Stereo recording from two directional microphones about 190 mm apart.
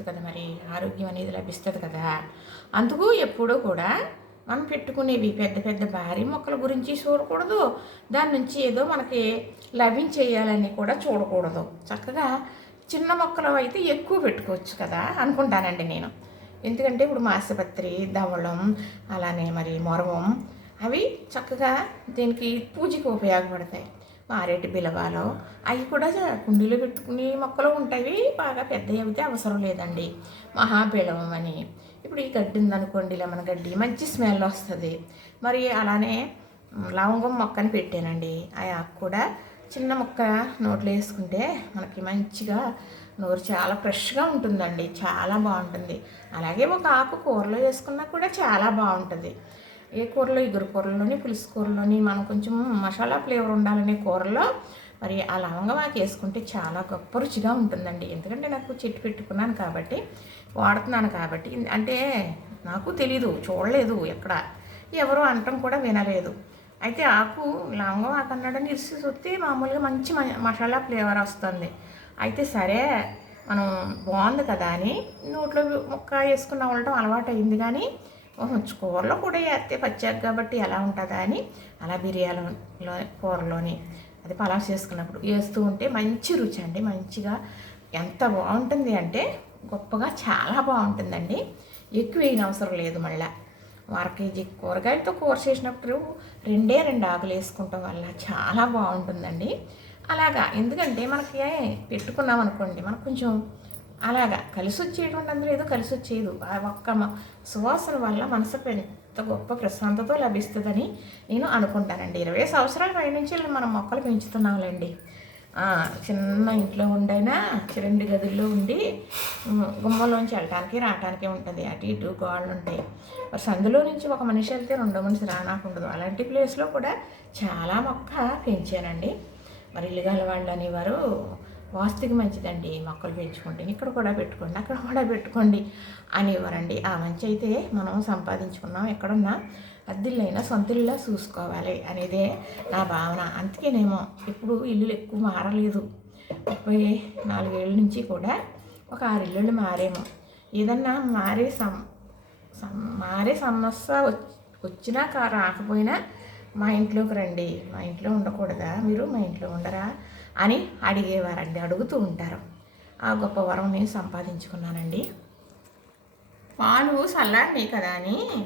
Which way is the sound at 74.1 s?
10° right (ahead or behind).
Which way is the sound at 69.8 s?
15° right (ahead or behind).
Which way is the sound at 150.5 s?
35° right (ahead or behind).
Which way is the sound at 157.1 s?
20° right (ahead or behind).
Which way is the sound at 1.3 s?
30° right (ahead or behind).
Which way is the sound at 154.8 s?
20° right (ahead or behind).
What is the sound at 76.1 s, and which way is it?
Speech, 15° right (ahead or behind).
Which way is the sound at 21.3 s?
20° right (ahead or behind).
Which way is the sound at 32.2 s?
25° right (ahead or behind).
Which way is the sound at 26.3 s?
30° right (ahead or behind).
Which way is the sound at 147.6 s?
30° right (ahead or behind).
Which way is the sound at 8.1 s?
30° right (ahead or behind).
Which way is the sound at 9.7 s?
20° right (ahead or behind).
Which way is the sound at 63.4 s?
15° right (ahead or behind).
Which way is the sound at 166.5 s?
50° left (ahead or behind).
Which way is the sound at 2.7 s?
30° right (ahead or behind).